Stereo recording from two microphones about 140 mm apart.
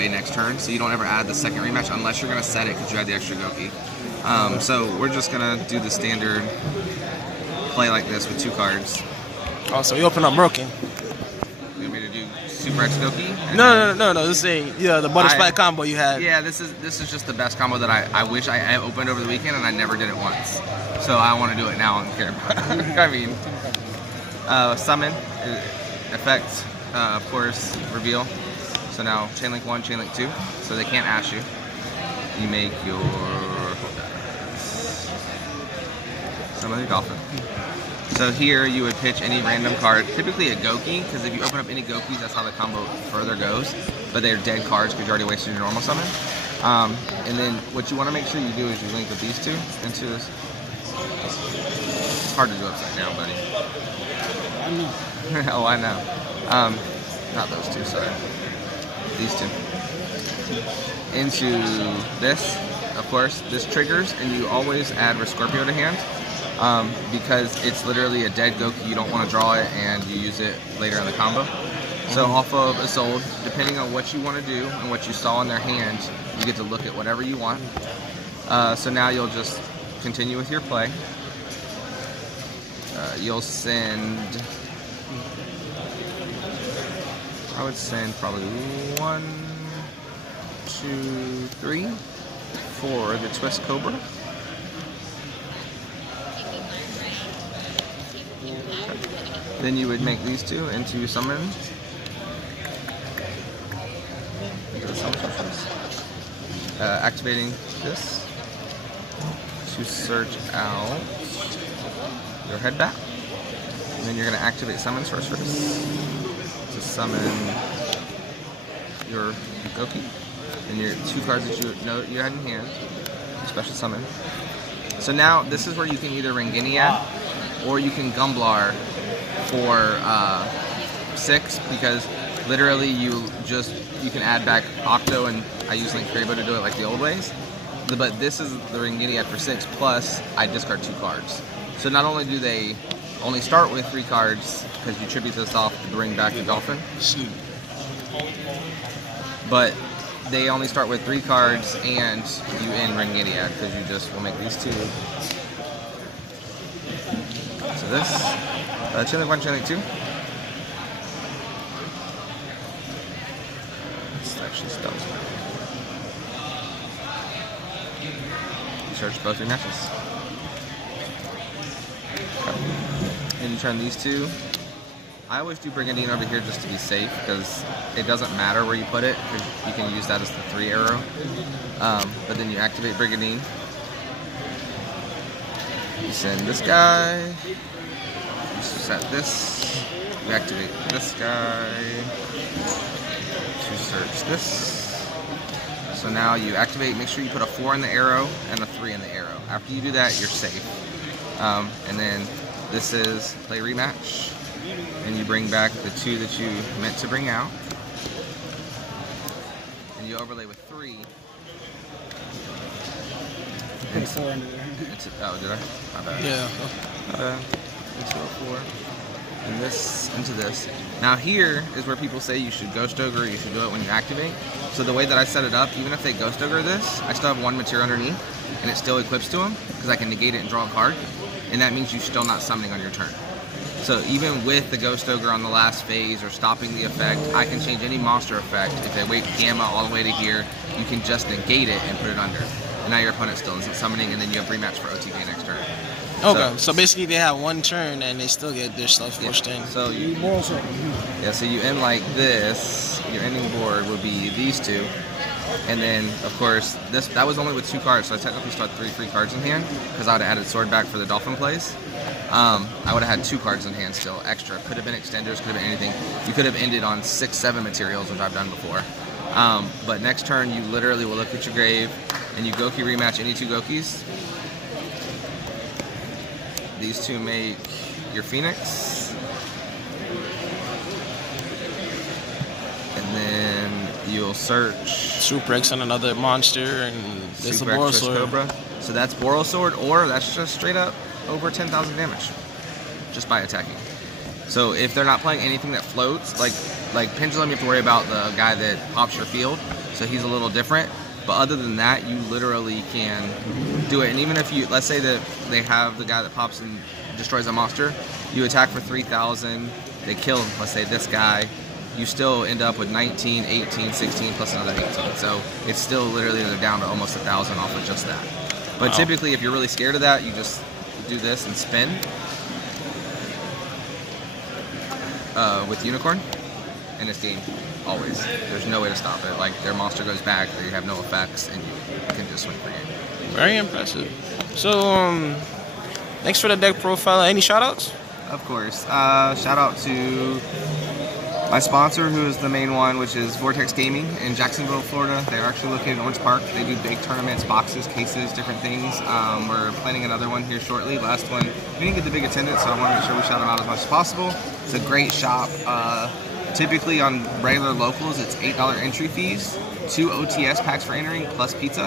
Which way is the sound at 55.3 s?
20° right (ahead or behind).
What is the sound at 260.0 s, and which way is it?
Speech, 25° right (ahead or behind).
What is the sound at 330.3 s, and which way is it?
Speech, 20° right (ahead or behind).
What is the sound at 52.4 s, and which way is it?
Speech, 20° right (ahead or behind).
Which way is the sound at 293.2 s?
20° right (ahead or behind).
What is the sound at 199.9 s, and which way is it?
Speech, 20° right (ahead or behind).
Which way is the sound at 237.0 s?
20° right (ahead or behind).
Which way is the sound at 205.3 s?
15° right (ahead or behind).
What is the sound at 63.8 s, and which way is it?
A man's voice, 20° right (ahead or behind).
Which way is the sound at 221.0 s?
20° right (ahead or behind).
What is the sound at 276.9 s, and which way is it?
Speech, 20° right (ahead or behind).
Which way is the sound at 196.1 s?
25° right (ahead or behind).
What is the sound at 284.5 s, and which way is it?
Speech, 20° right (ahead or behind).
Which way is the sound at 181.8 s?
20° right (ahead or behind).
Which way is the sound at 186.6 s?
25° right (ahead or behind).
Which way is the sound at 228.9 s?
25° right (ahead or behind).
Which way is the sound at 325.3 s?
25° right (ahead or behind).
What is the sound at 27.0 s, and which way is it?
Speech, 20° right (ahead or behind).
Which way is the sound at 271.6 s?
20° right (ahead or behind).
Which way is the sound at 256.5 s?
25° right (ahead or behind).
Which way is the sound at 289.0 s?
25° right (ahead or behind).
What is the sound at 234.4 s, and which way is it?
Speech, 25° right (ahead or behind).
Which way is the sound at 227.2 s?
25° right (ahead or behind).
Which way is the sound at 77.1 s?
25° right (ahead or behind).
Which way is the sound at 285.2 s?
10° left (ahead or behind).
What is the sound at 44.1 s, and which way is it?
Speech, 25° right (ahead or behind).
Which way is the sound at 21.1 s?
10° right (ahead or behind).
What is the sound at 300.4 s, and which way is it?
Speech, 15° right (ahead or behind).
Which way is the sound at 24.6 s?
20° right (ahead or behind).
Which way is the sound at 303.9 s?
20° right (ahead or behind).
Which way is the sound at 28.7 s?
20° right (ahead or behind).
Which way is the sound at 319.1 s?
25° right (ahead or behind).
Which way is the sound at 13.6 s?
5° left (ahead or behind).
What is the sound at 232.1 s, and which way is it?
Speech, 25° right (ahead or behind).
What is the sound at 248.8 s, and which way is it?
Speech, 5° left (ahead or behind).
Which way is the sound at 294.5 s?
25° right (ahead or behind).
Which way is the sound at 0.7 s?
5° right (ahead or behind).